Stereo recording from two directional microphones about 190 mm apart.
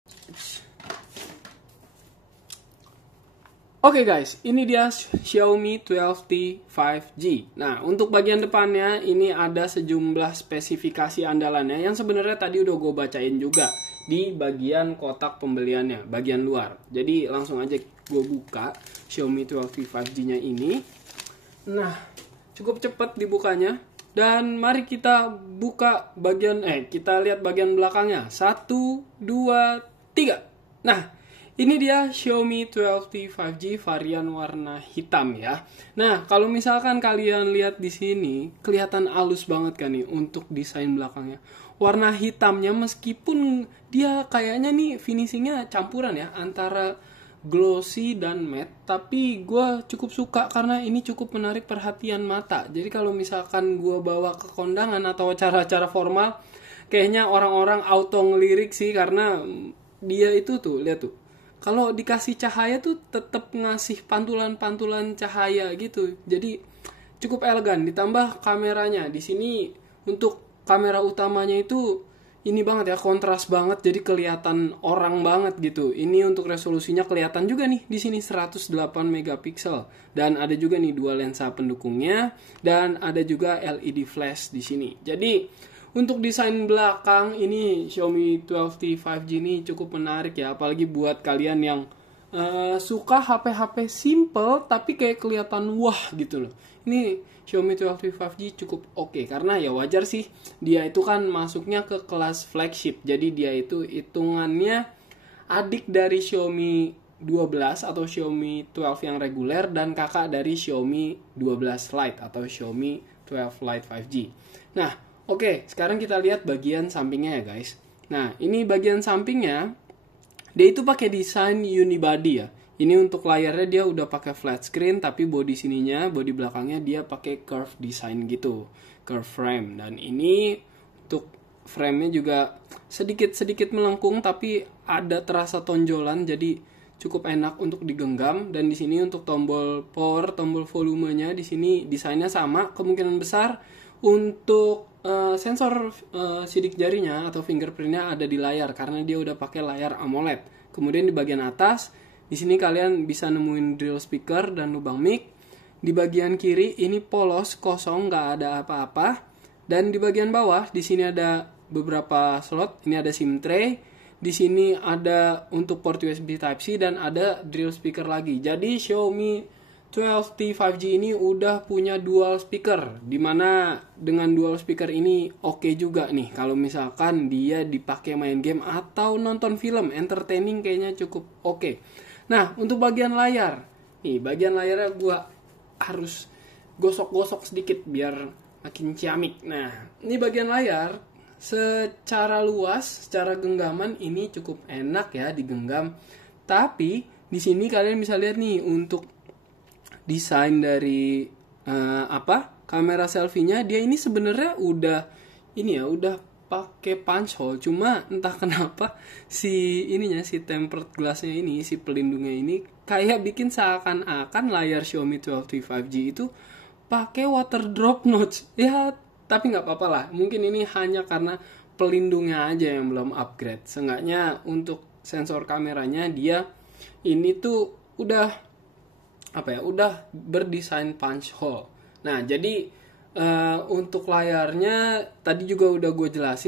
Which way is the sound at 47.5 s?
50° right (ahead or behind).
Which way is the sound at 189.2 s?
45° right (ahead or behind).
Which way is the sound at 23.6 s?
50° right (ahead or behind).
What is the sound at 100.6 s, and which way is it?
Speech, 30° right (ahead or behind).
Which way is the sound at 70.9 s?
50° right (ahead or behind).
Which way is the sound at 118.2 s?
45° right (ahead or behind).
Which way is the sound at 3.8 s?
20° right (ahead or behind).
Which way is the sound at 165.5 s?
45° right (ahead or behind).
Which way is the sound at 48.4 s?
25° right (ahead or behind).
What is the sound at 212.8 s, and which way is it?
A woman's voice, 50° right (ahead or behind).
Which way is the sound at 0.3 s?
25° right (ahead or behind).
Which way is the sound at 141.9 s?
50° right (ahead or behind).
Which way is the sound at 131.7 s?
50° right (ahead or behind).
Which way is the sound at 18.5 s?
55° right (ahead or behind).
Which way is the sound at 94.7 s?
25° right (ahead or behind).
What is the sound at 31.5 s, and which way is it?
Speech, 50° right (ahead or behind).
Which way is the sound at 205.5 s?
40° right (ahead or behind).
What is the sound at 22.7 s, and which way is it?
Speech, 55° right (ahead or behind).